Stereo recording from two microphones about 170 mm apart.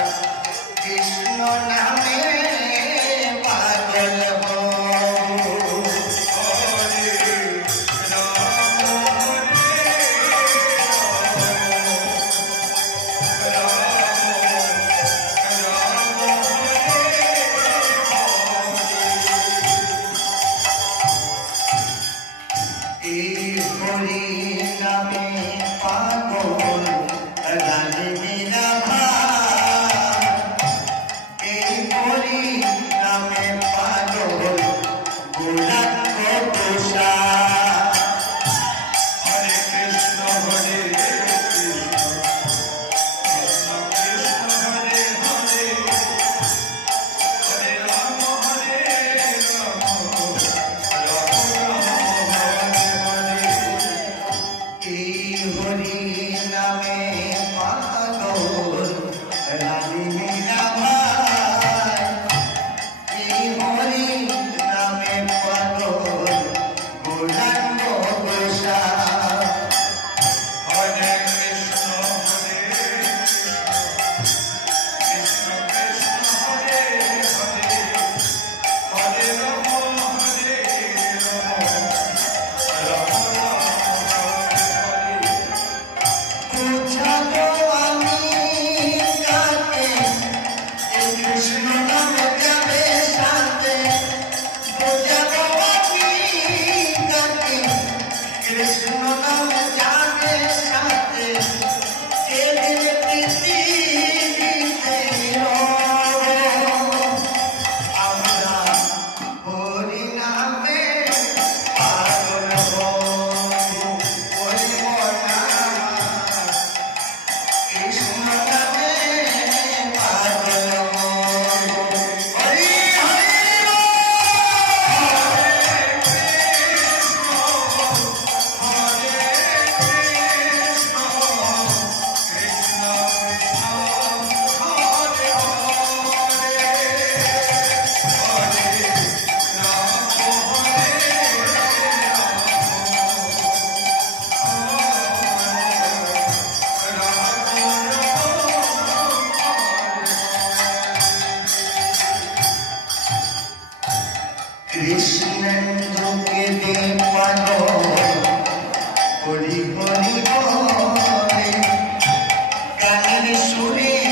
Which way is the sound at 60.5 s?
50° left (ahead or behind).